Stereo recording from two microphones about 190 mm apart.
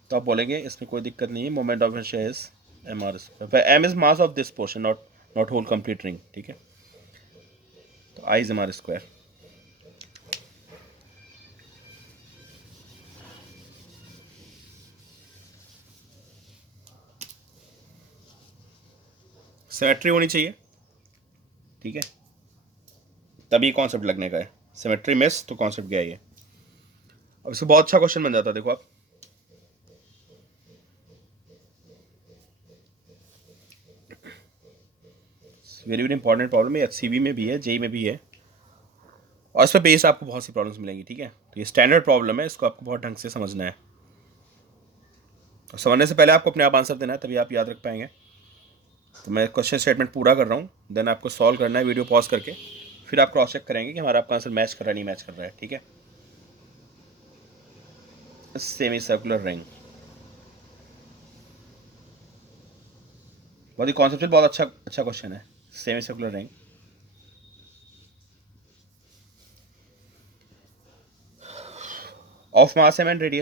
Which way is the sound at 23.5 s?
40° right (ahead or behind).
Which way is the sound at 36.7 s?
50° right (ahead or behind).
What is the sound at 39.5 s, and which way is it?
Speech, 55° right (ahead or behind).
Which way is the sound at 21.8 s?
55° right (ahead or behind).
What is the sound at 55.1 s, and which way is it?
Speech, 55° right (ahead or behind).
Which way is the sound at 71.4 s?
35° right (ahead or behind).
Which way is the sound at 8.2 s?
55° right (ahead or behind).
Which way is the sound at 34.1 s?
65° right (ahead or behind).